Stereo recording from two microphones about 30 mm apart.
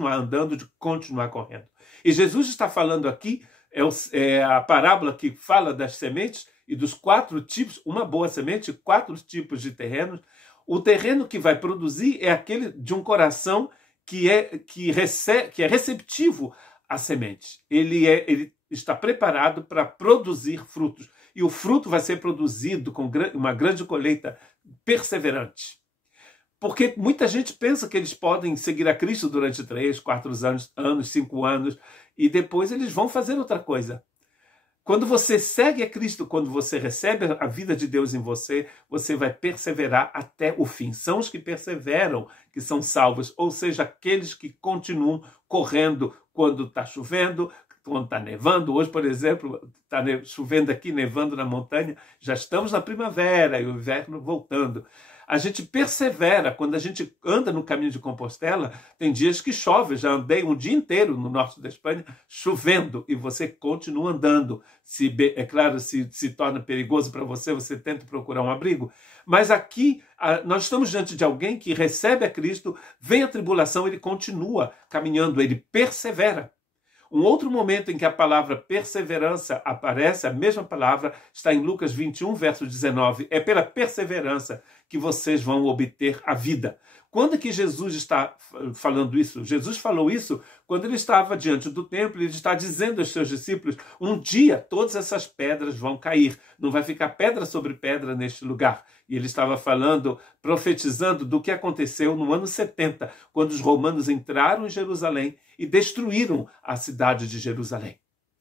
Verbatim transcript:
andando, de continuar correndo. E Jesus está falando aqui, é, o, é a parábola que fala das sementes e dos quatro tipos, uma boa semente, quatro tipos de terrenos. O terreno que vai produzir é aquele de um coração que é, que recebe, que é receptivo à semente. Ele, é, ele está preparado para produzir frutos. E o fruto vai ser produzido com uma grande colheita perseverante. Porque muita gente pensa que eles podem seguir a Cristo durante três, quatro anos, anos, cinco anos, e depois eles vão fazer outra coisa. Quando você segue a Cristo, quando você recebe a vida de Deus em você, você vai perseverar até o fim. São os que perseveram que são salvos, ou seja, aqueles que continuam correndo quando está chovendo, quando está nevando. Hoje, por exemplo, está chovendo aqui, nevando na montanha, já estamos na primavera e o inverno voltando. A gente persevera, quando a gente anda no caminho de Compostela, tem dias que chove, já andei um dia inteiro no norte da Espanha, chovendo, e você continua andando. Se, é claro, se se torna perigoso para você, você tenta procurar um abrigo. Mas aqui, nós estamos diante de alguém que recebe a Cristo, vem a tribulação, ele continua caminhando, ele persevera. Um outro momento em que a palavra perseverança aparece, a mesma palavra, está em Lucas vinte e um, verso dezenove. É pela perseverança que vocês vão obter a vida. Quando é que Jesus está falando isso? Jesus falou isso quando ele estava diante do templo, ele está dizendo aos seus discípulos, um dia todas essas pedras vão cair, não vai ficar pedra sobre pedra neste lugar. E ele estava falando, profetizando do que aconteceu no ano setenta, quando os romanos entraram em Jerusalém e destruíram a cidade de Jerusalém.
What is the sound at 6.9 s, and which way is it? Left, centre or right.
Speech, left.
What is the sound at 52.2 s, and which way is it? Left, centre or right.
Speech, left.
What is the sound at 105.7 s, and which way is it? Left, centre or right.
Speech, left.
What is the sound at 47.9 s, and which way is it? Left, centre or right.
Speech, left.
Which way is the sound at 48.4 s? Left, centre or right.
Left.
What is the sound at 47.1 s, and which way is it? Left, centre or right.
Speech, left.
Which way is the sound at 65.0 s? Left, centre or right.
Left.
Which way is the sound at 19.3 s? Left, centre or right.
Left.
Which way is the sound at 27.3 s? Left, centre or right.
Left.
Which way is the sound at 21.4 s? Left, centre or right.
Left.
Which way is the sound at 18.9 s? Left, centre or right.
Left.